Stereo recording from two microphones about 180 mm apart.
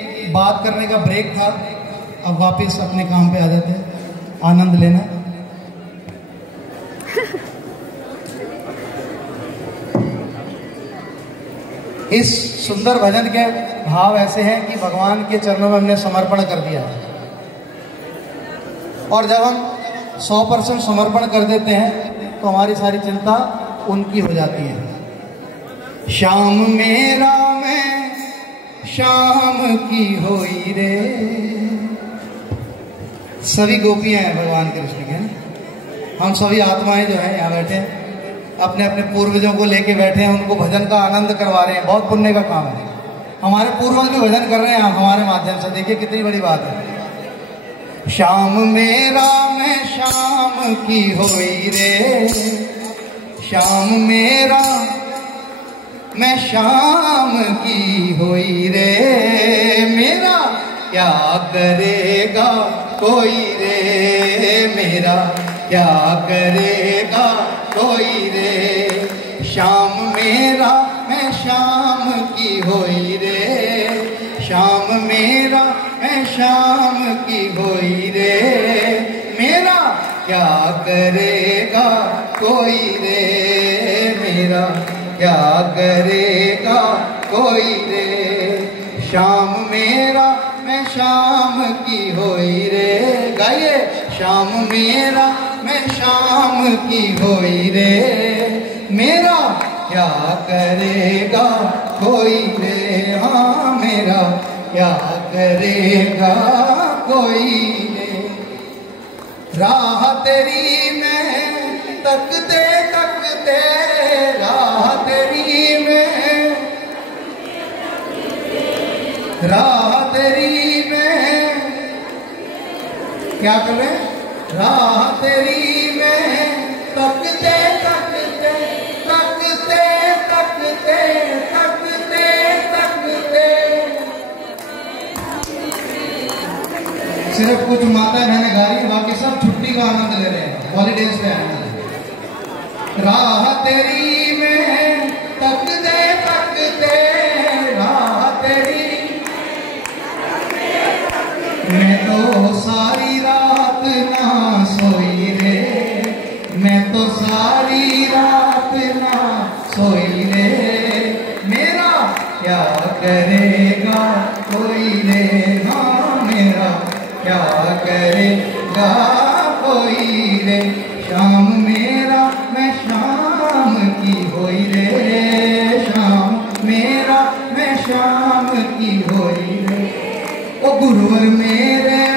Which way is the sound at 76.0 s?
50° right (ahead or behind).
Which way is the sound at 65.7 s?
55° right (ahead or behind).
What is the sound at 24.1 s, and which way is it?
Music, 45° right (ahead or behind).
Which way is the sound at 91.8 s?
60° right (ahead or behind).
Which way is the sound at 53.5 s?
60° right (ahead or behind).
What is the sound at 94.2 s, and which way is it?
Music, 60° right (ahead or behind).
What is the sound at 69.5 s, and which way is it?
Music, 60° right (ahead or behind).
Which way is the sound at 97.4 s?
55° right (ahead or behind).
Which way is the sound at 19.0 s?
20° right (ahead or behind).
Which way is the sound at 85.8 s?
65° right (ahead or behind).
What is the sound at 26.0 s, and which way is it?
Music, 45° right (ahead or behind).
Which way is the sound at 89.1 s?
60° right (ahead or behind).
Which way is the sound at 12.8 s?
10° left (ahead or behind).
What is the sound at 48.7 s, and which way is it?
Music, 20° right (ahead or behind).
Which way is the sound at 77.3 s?
50° right (ahead or behind).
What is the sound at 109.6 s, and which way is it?
Music, 60° right (ahead or behind).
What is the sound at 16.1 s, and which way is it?
A man's voice, centre (ahead or behind).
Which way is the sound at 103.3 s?
60° right (ahead or behind).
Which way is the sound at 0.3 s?
45° right (ahead or behind).